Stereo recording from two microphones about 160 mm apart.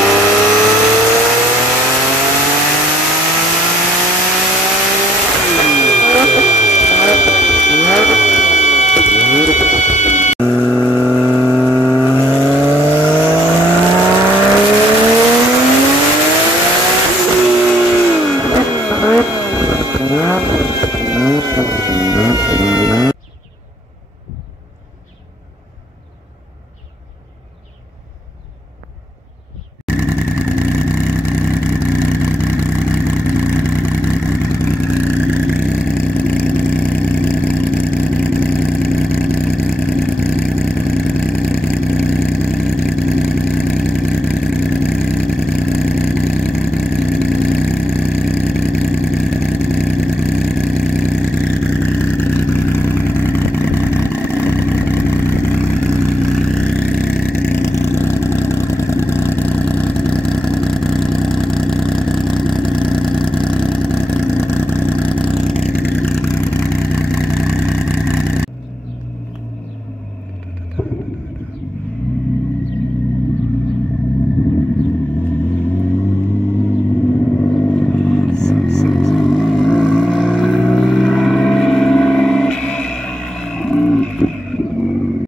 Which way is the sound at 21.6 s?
20° left (ahead or behind).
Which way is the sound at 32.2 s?
10° left (ahead or behind).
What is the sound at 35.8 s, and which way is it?
Vehicle, 10° left (ahead or behind).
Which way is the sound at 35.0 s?
10° right (ahead or behind).